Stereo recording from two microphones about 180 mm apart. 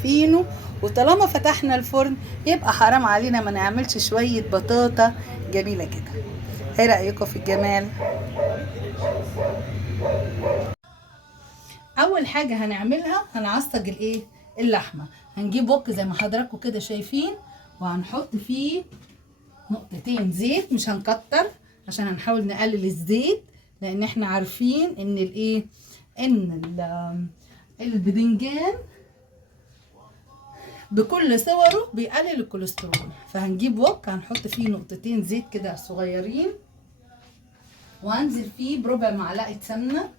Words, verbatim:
فينو، وطالما فتحنا الفرن يبقى حرام علينا ما نعملش شوية بطاطا جميلة كده. ايه رأيكم في الجمال؟ اول حاجة هنعملها هنعصج الايه اللحمة. هنجيب وك زي ما حضراتكم كده شايفين، وهنحط فيه نقطتين زيت، مش هنكتر عشان هنحاول نقلل الزيت، لان احنا عارفين ان الايه ان البدنجان بكل صوره بيقلل الكوليسترول. فهنجيب وك هنحط فيه نقطتين زيت كده صغيرين، وهنزل فيه بربع معلقه سمنه،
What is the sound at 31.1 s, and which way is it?
Speech, 45° right (ahead or behind).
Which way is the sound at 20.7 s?
50° right (ahead or behind).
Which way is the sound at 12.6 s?
40° right (ahead or behind).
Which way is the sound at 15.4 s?
30° right (ahead or behind).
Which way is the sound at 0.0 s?
20° right (ahead or behind).